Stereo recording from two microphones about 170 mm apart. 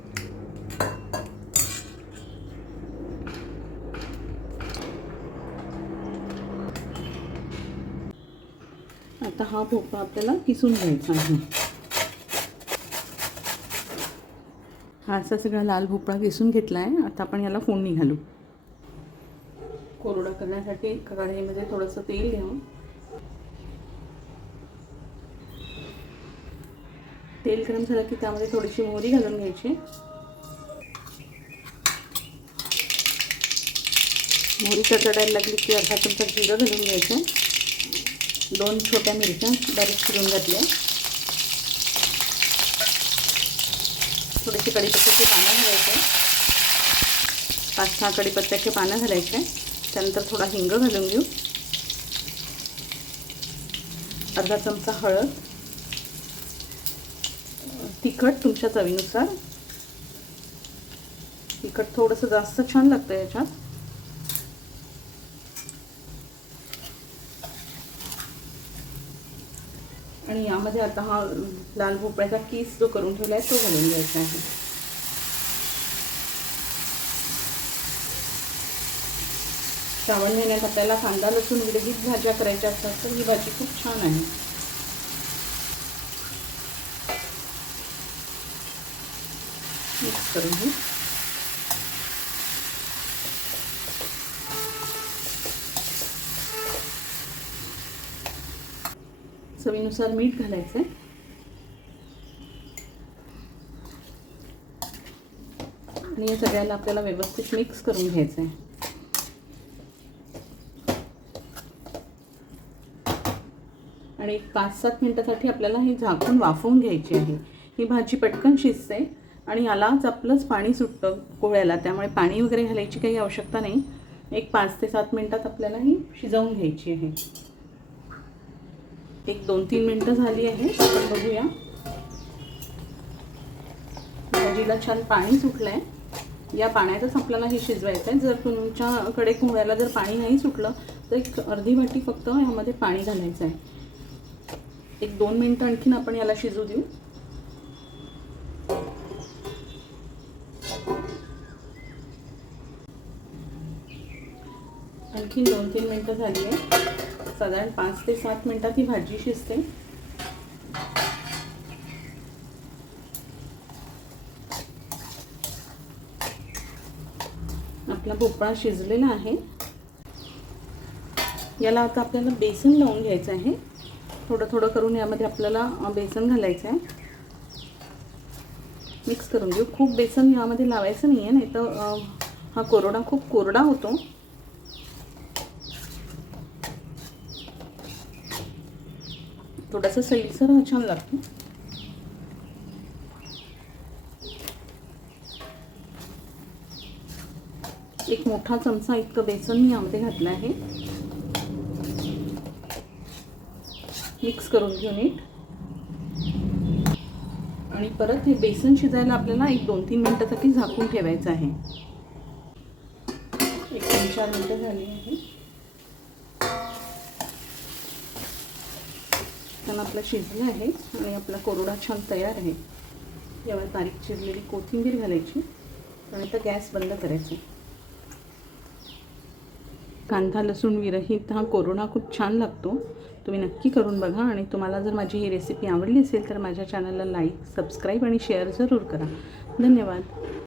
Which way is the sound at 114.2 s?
30° right (ahead or behind).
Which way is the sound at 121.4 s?
5° left (ahead or behind).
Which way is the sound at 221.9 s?
20° right (ahead or behind).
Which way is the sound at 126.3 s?
35° right (ahead or behind).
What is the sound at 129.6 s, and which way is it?
A woman's voice, centre (ahead or behind).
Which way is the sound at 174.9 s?
10° right (ahead or behind).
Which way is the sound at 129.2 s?
15° left (ahead or behind).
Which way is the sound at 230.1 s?
5° left (ahead or behind).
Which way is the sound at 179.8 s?
15° right (ahead or behind).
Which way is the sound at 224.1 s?
25° right (ahead or behind).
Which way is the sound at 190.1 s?
20° left (ahead or behind).